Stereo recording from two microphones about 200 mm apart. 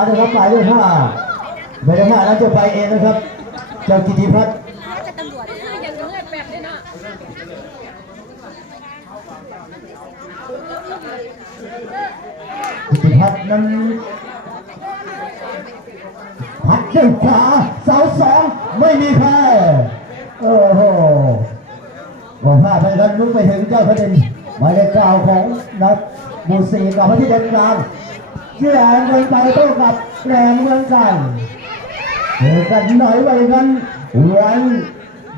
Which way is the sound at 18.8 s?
45° right (ahead or behind).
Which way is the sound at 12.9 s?
45° right (ahead or behind).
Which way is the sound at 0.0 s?
45° right (ahead or behind).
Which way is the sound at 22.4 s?
50° right (ahead or behind).